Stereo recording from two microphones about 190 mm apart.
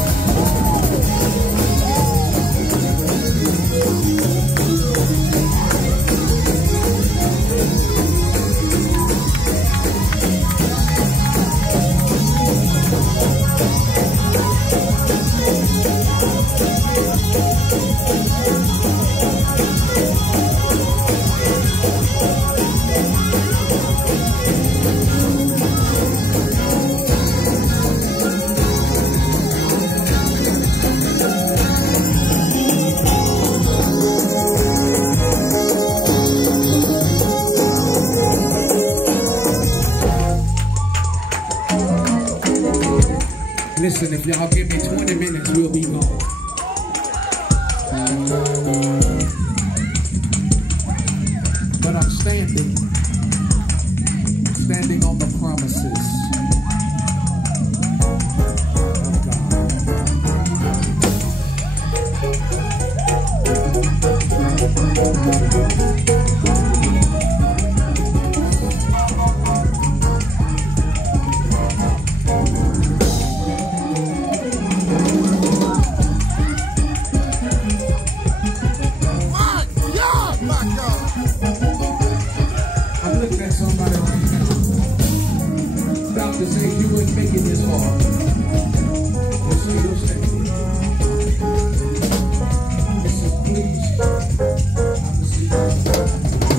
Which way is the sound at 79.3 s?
30° right (ahead or behind).